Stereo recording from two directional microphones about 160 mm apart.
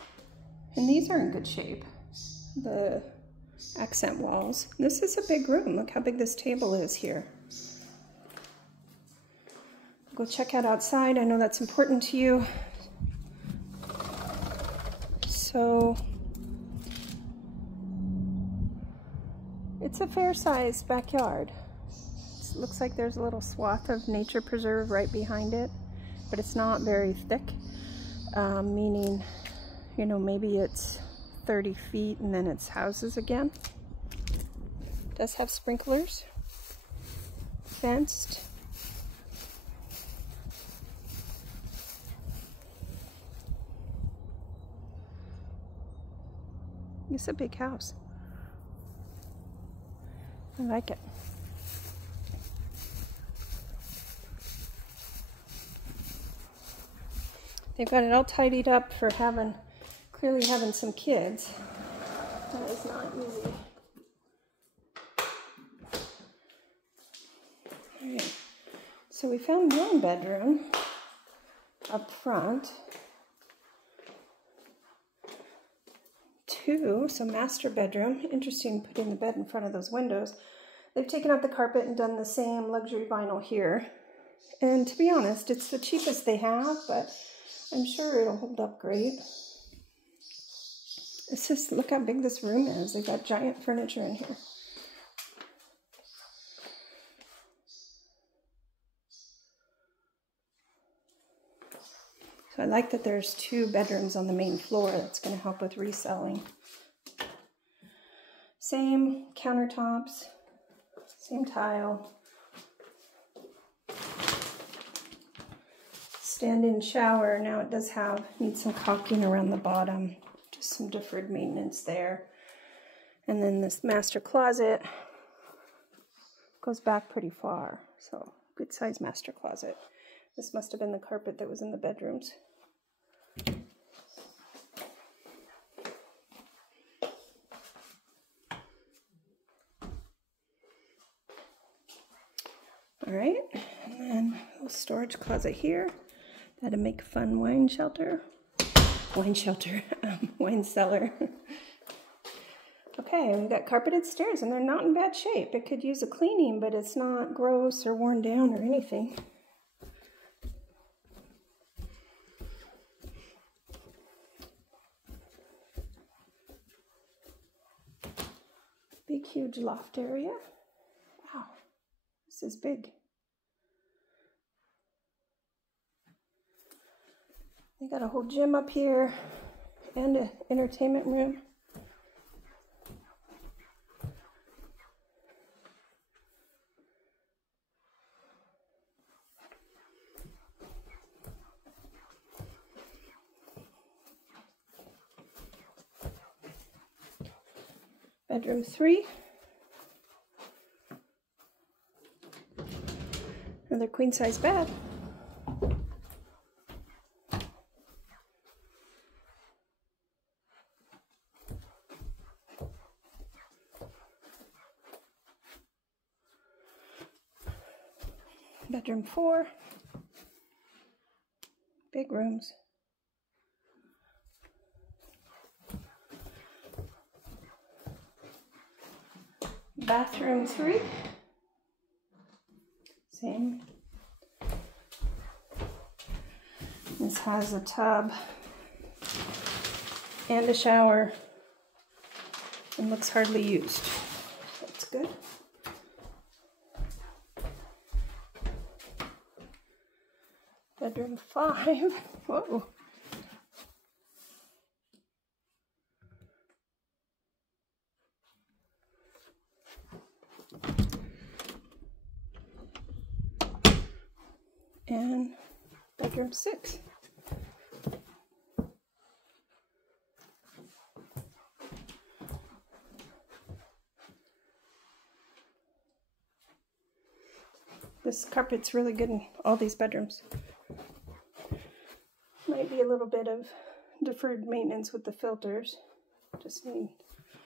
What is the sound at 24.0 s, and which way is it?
Speech, 15° right (ahead or behind).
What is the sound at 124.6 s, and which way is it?
Speech, 10° right (ahead or behind).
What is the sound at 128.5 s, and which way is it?
Speech, 15° right (ahead or behind).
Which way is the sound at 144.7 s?
80° right.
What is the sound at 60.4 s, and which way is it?
A woman's voice, 35° right (ahead or behind).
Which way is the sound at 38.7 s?
70° left (ahead or behind).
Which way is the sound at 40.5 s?
75° left (ahead or behind).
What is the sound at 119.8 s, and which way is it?
Speech, 50° right (ahead or behind).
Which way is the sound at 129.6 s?
60° right (ahead or behind).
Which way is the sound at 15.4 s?
40° right (ahead or behind).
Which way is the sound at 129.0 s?
35° right (ahead or behind).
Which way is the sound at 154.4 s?
25° right (ahead or behind).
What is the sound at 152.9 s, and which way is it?
A woman's voice, 40° right (ahead or behind).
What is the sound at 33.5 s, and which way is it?
Biting, 75° left (ahead or behind).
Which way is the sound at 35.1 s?
35° right (ahead or behind).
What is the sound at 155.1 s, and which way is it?
Speech, 65° right (ahead or behind).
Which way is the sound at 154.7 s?
40° right (ahead or behind).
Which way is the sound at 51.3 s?
80° left.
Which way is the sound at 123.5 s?
60° right (ahead or behind).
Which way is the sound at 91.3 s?
40° right (ahead or behind).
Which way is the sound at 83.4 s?
55° right (ahead or behind).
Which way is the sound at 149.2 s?
50° right (ahead or behind).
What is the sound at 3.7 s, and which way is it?
A woman's voice, 40° right (ahead or behind).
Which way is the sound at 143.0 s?
60° right (ahead or behind).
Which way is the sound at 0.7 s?
35° right (ahead or behind).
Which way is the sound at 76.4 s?
50° right (ahead or behind).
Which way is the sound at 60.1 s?
20° right (ahead or behind).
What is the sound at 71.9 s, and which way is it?
A woman's voice, 30° right (ahead or behind).